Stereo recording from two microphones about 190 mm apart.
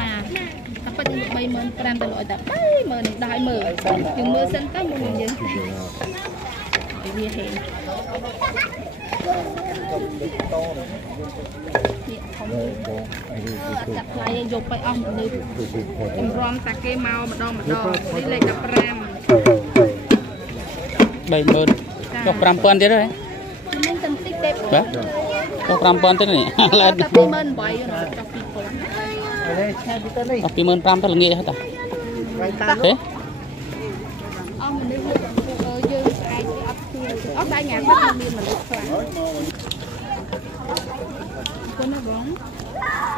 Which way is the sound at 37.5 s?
25° left (ahead or behind).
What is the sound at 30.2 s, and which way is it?
Speech, 30° left (ahead or behind).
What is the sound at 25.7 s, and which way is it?
Speech, 30° left (ahead or behind).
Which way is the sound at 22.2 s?
45° left (ahead or behind).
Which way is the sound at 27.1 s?
20° left (ahead or behind).